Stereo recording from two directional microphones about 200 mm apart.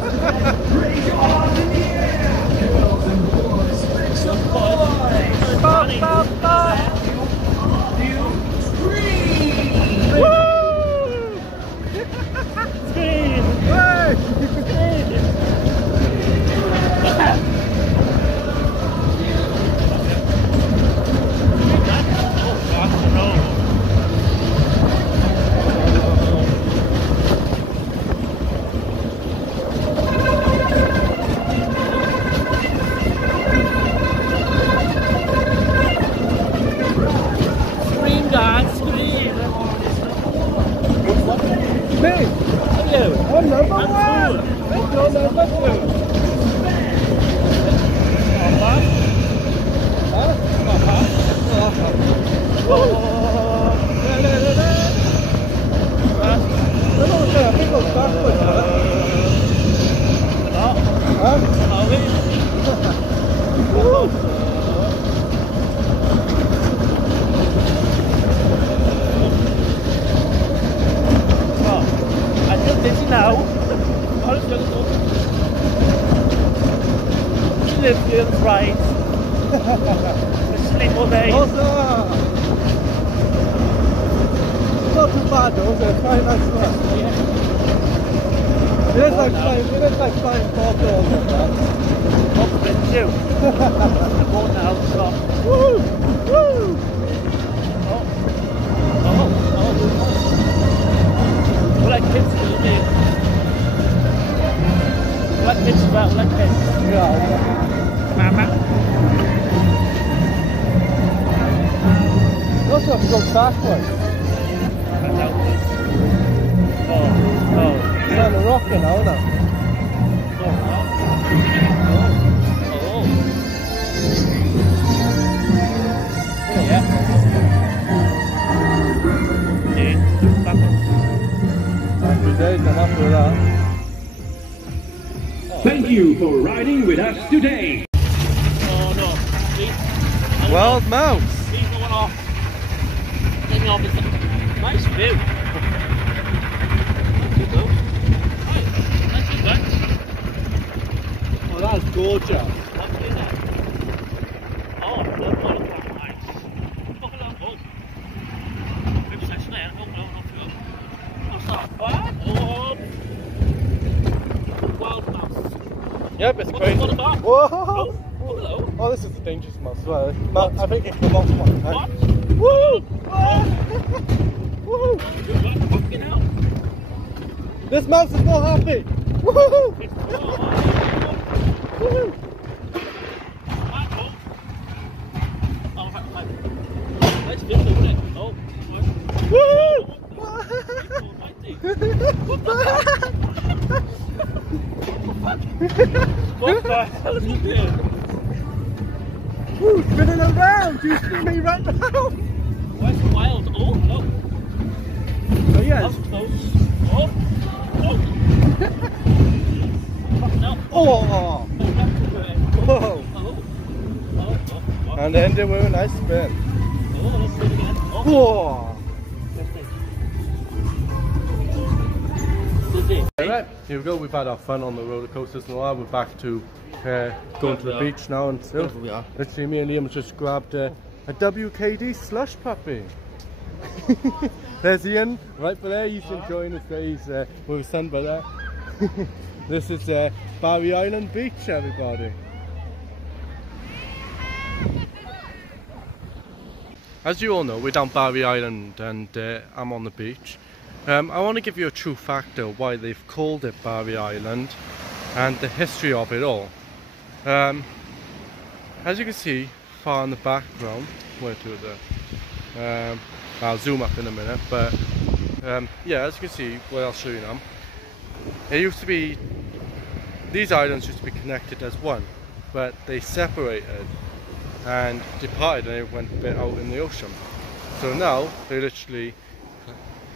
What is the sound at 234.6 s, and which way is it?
Speech, 20° left (ahead or behind).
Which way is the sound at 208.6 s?
25° left (ahead or behind).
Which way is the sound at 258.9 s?
5° left (ahead or behind).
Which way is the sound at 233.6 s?
10° right (ahead or behind).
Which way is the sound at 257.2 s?
5° left (ahead or behind).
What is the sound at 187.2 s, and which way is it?
Music, 30° right (ahead or behind).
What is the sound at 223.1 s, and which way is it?
Speech, 5° left (ahead or behind).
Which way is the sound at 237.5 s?
40° left (ahead or behind).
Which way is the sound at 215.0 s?
10° left (ahead or behind).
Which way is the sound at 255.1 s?
Centre (ahead or behind).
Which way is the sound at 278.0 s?
5° left (ahead or behind).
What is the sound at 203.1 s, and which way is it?
Vehicle, 30° right (ahead or behind).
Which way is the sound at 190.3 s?
15° left (ahead or behind).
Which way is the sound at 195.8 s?
5° left (ahead or behind).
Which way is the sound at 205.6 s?
10° left (ahead or behind).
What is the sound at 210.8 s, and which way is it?
Speech, 20° left (ahead or behind).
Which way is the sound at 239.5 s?
30° left (ahead or behind).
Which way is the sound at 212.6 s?
10° left (ahead or behind).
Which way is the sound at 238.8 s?
15° left (ahead or behind).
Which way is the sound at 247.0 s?
5° left (ahead or behind).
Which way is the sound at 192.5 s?
25° left (ahead or behind).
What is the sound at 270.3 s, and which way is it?
Speech, centre (ahead or behind).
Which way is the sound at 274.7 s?
5° right (ahead or behind).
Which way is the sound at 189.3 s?
35° left (ahead or behind).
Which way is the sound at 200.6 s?
50° right (ahead or behind).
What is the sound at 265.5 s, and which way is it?
Speech, 5° left (ahead or behind).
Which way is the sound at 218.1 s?
10° left (ahead or behind).